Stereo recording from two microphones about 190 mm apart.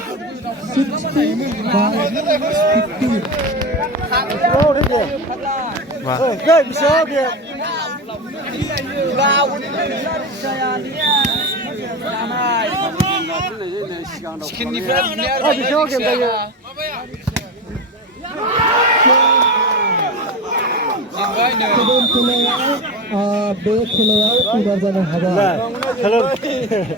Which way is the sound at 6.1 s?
15° left (ahead or behind).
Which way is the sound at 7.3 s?
65° right (ahead or behind).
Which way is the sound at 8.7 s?
70° right (ahead or behind).